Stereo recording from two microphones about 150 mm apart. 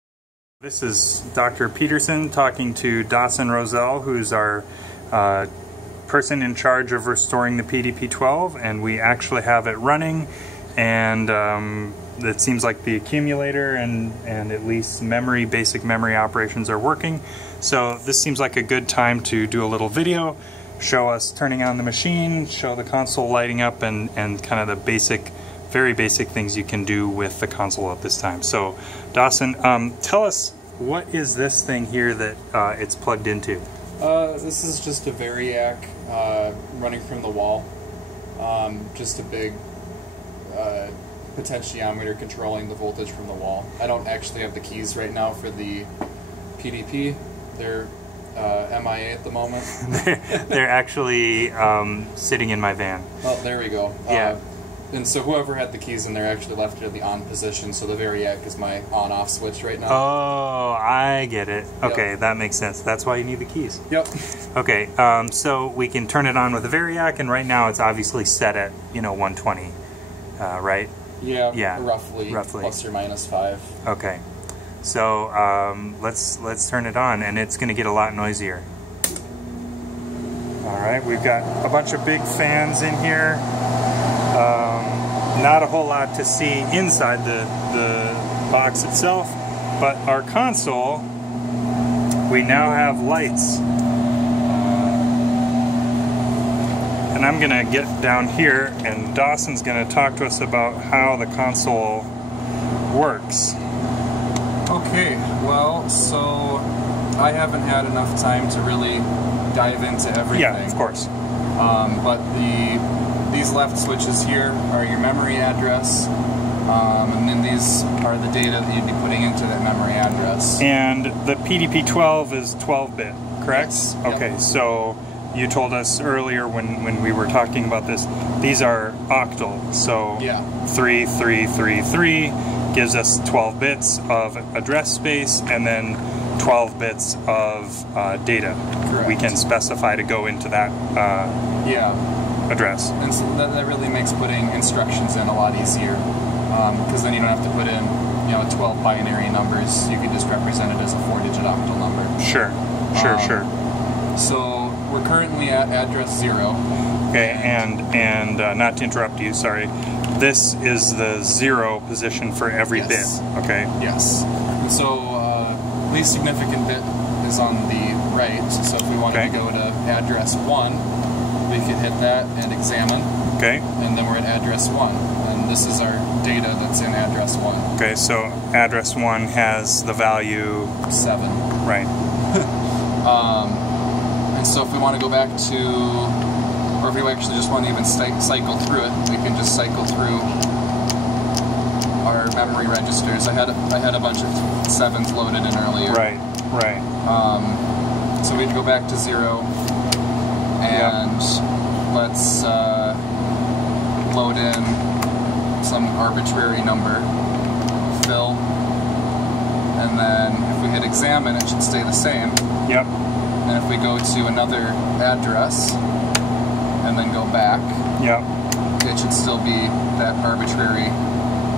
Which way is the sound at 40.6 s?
65° right (ahead or behind).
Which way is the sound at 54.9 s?
65° right (ahead or behind).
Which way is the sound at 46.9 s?
70° right (ahead or behind).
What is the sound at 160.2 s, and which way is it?
Speech, 5° right (ahead or behind).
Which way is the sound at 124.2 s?
10° right (ahead or behind).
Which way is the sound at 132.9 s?
5° right (ahead or behind).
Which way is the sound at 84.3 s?
15° right (ahead or behind).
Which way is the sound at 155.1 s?
35° left (ahead or behind).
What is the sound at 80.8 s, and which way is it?
Speech, 20° right (ahead or behind).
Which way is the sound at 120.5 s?
10° right (ahead or behind).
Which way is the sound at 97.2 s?
5° right (ahead or behind).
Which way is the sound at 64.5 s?
10° right (ahead or behind).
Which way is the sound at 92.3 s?
15° right (ahead or behind).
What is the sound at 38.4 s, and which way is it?
Speech, 65° right (ahead or behind).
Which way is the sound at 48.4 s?
70° right (ahead or behind).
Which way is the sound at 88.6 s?
35° right (ahead or behind).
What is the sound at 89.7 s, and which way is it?
Speech, 5° left (ahead or behind).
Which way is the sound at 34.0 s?
60° right (ahead or behind).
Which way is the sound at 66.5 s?
10° right (ahead or behind).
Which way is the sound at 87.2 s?
35° right (ahead or behind).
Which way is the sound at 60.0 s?
15° right (ahead or behind).